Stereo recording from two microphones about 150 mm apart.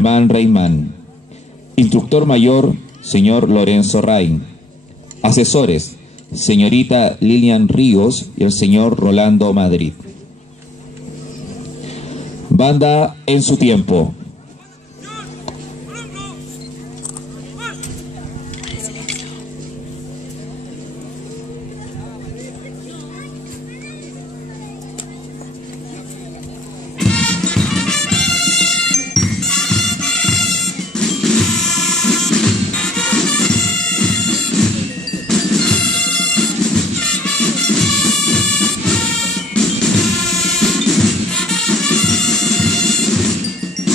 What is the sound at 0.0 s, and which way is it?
Speech, 45° left (ahead or behind).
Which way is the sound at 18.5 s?
40° left (ahead or behind).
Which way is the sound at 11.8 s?
45° left (ahead or behind).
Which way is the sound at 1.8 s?
50° left (ahead or behind).